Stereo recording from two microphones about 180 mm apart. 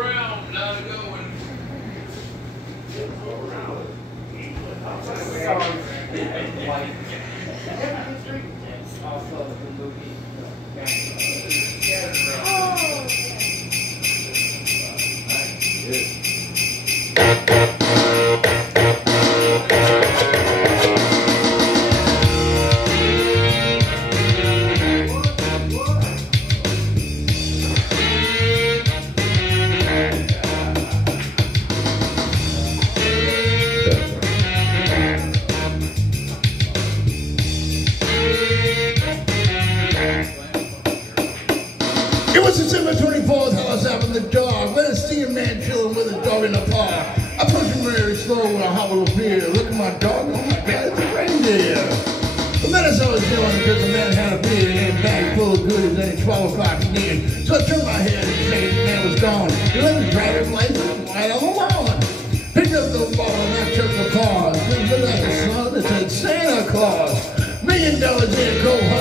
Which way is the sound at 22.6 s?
20° right (ahead or behind).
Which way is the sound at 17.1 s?
20° right (ahead or behind).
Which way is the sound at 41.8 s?
20° right (ahead or behind).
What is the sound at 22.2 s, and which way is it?
Music, centre (ahead or behind).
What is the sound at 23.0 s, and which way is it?
Music, 20° right (ahead or behind).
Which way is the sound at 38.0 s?
20° right (ahead or behind).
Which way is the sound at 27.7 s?
20° right (ahead or behind).